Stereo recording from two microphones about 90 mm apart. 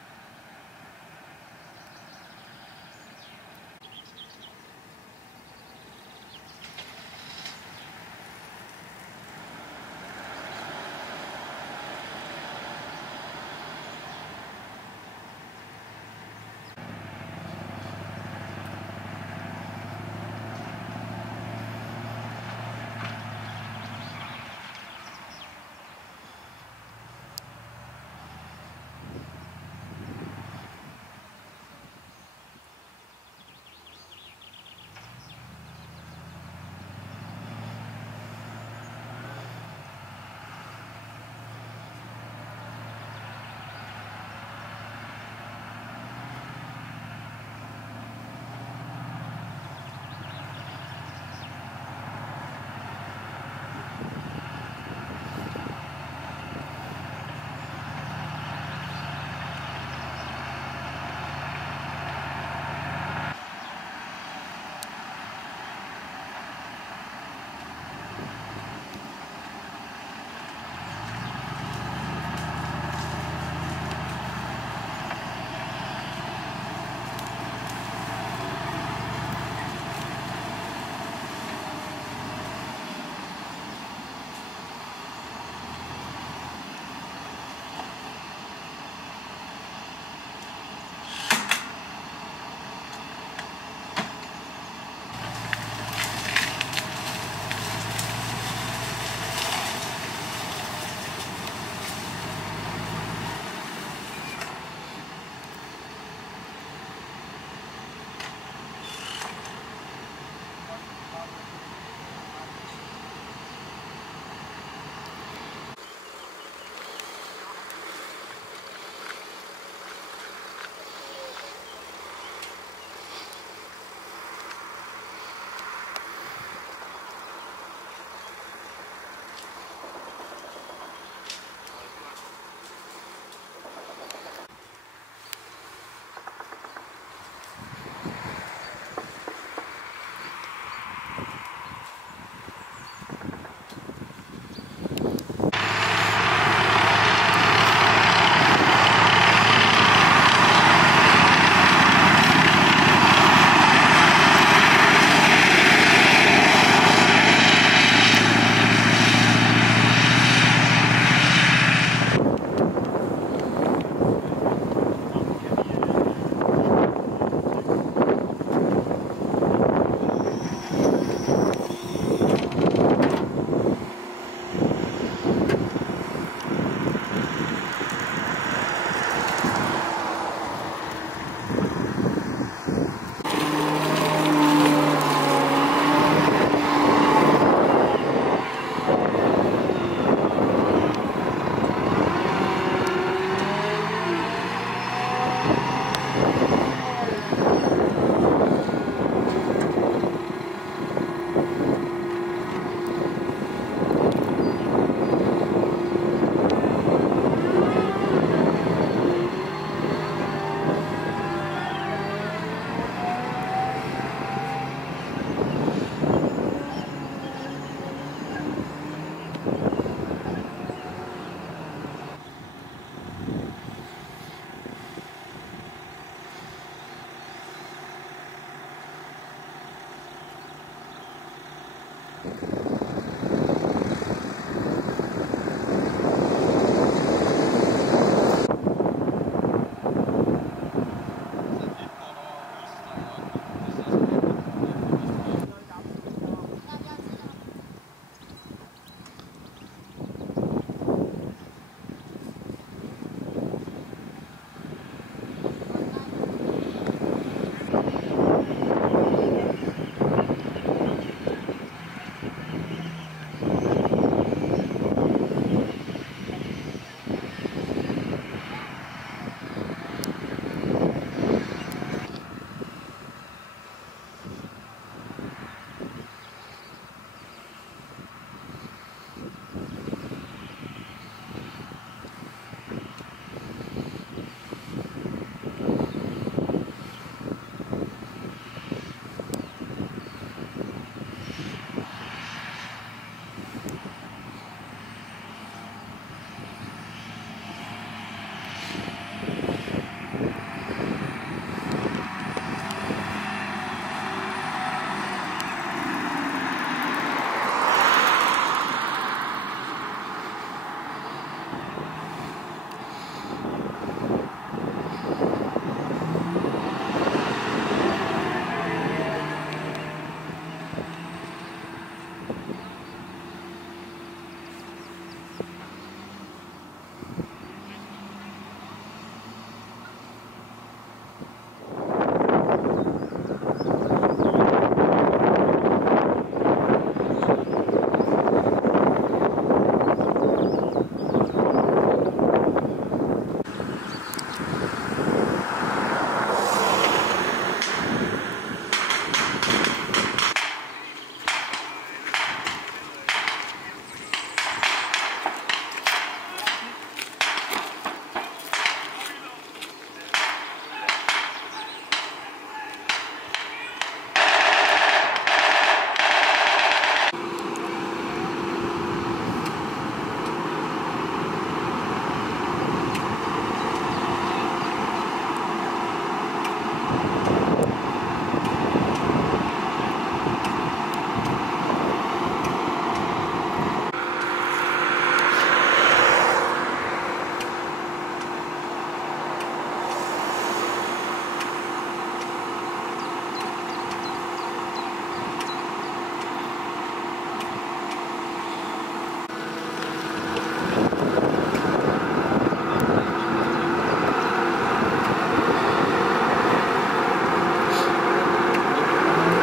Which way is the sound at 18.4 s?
5° right (ahead or behind).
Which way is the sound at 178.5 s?
40° right (ahead or behind).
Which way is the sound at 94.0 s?
Centre (ahead or behind).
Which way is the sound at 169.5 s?
55° left (ahead or behind).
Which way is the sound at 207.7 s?
Centre (ahead or behind).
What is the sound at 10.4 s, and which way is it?
Vehicle, 35° right (ahead or behind).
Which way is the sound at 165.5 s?
90° left.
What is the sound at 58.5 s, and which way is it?
Vehicle, centre (ahead or behind).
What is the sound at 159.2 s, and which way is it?
Vehicle, centre (ahead or behind).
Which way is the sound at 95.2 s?
5° right (ahead or behind).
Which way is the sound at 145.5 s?
5° right (ahead or behind).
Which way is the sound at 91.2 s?
Centre (ahead or behind).